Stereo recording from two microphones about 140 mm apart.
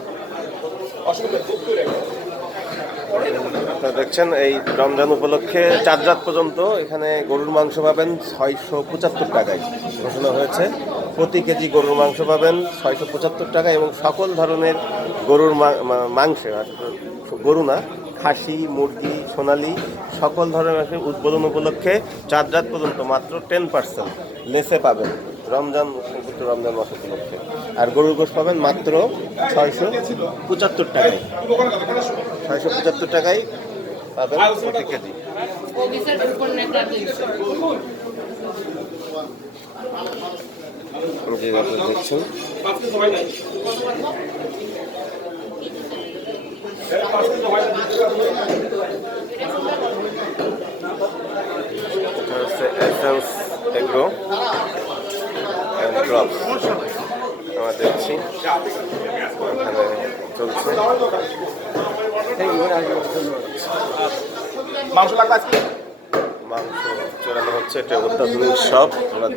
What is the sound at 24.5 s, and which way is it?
A man's voice, 35° right (ahead or behind).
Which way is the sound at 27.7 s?
30° right (ahead or behind).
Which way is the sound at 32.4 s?
25° right (ahead or behind).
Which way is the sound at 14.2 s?
20° right (ahead or behind).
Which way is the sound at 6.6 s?
30° right (ahead or behind).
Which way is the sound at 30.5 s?
35° right (ahead or behind).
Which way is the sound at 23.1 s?
10° left (ahead or behind).